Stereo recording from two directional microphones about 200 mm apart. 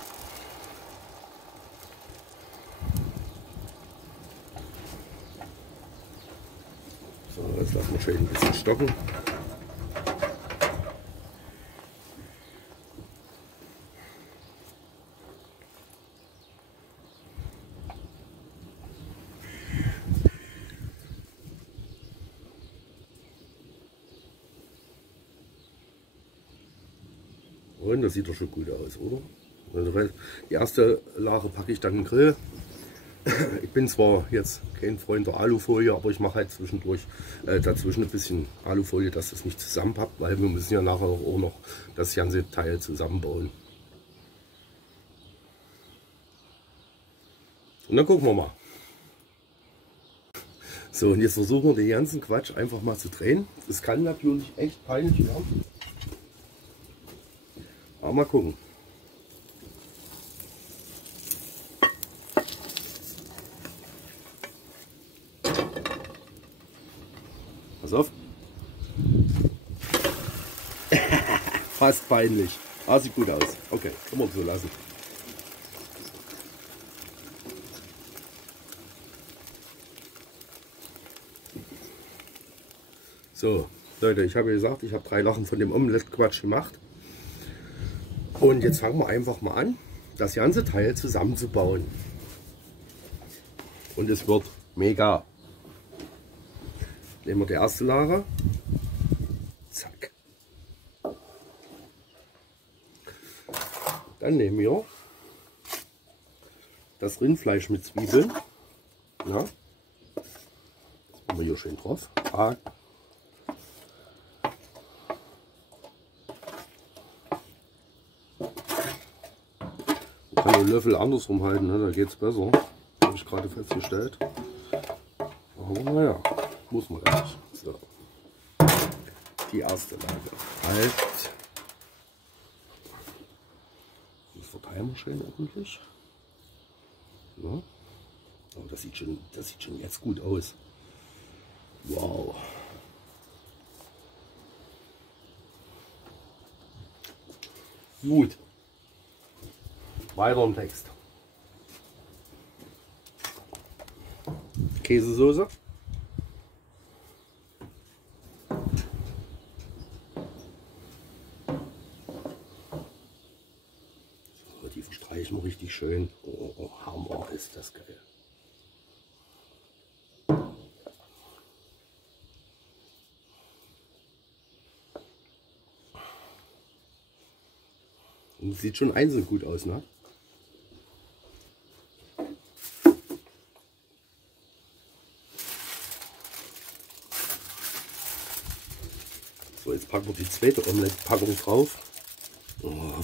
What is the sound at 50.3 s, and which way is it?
Speech, 55° left (ahead or behind).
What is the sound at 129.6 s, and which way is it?
Speech, 40° left (ahead or behind).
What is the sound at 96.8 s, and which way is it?
Speech, 50° left (ahead or behind).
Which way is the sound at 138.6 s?
35° left (ahead or behind).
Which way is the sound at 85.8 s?
60° left (ahead or behind).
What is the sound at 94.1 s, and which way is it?
Speech, 35° left (ahead or behind).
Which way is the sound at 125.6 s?
25° left (ahead or behind).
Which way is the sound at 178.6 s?
45° left (ahead or behind).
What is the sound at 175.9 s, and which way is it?
Dog, 30° left (ahead or behind).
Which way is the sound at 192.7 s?
35° left (ahead or behind).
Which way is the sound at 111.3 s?
20° left (ahead or behind).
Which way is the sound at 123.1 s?
25° left (ahead or behind).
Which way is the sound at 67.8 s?
40° left (ahead or behind).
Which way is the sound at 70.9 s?
40° left (ahead or behind).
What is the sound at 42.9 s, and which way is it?
Speech, 55° left (ahead or behind).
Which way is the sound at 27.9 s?
60° left (ahead or behind).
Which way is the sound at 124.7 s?
Centre (ahead or behind).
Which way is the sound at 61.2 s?
30° left (ahead or behind).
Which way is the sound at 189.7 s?
35° left (ahead or behind).